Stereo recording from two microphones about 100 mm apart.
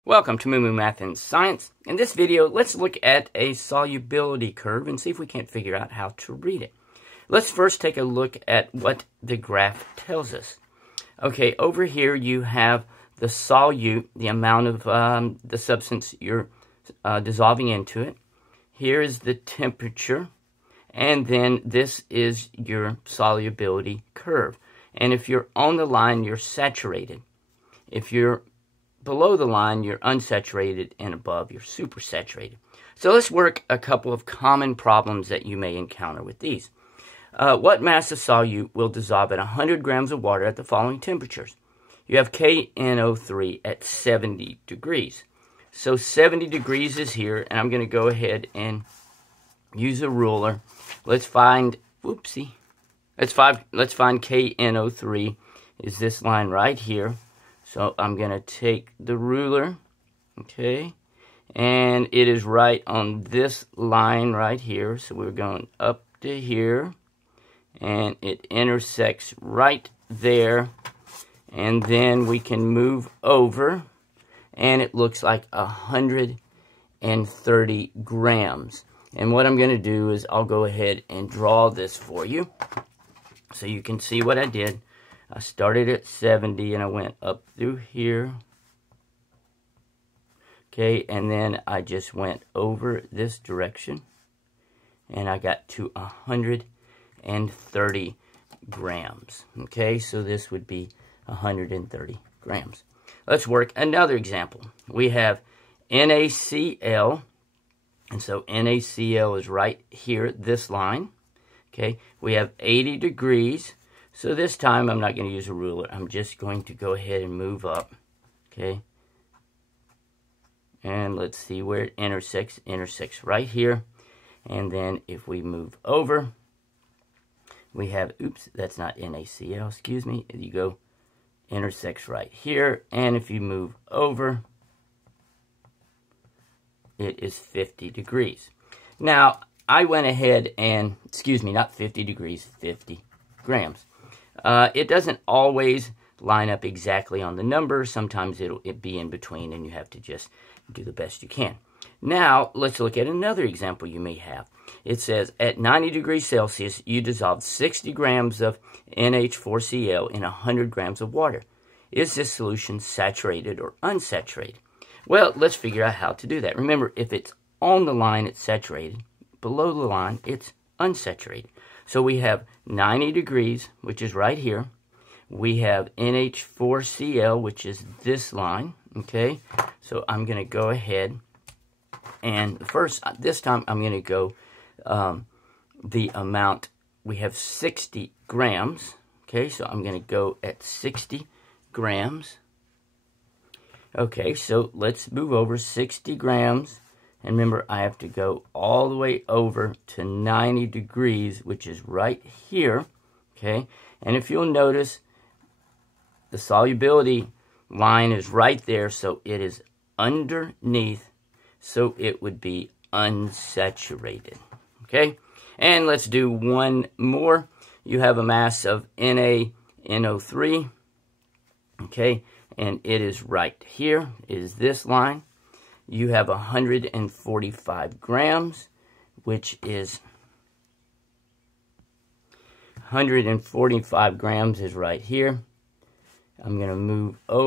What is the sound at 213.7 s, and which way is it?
Speech, 25° left (ahead or behind).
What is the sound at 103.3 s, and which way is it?
Speech, 20° left (ahead or behind).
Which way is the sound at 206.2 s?
20° left (ahead or behind).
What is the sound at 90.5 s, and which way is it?
Speech, 15° left (ahead or behind).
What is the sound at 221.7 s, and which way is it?
Speech, 20° left (ahead or behind).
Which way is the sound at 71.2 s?
10° left (ahead or behind).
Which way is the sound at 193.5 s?
20° left (ahead or behind).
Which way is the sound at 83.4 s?
15° left (ahead or behind).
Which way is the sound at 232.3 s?
15° left (ahead or behind).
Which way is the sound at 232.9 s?
25° left (ahead or behind).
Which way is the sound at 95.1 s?
20° left (ahead or behind).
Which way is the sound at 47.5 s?
10° left (ahead or behind).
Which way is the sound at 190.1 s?
20° left (ahead or behind).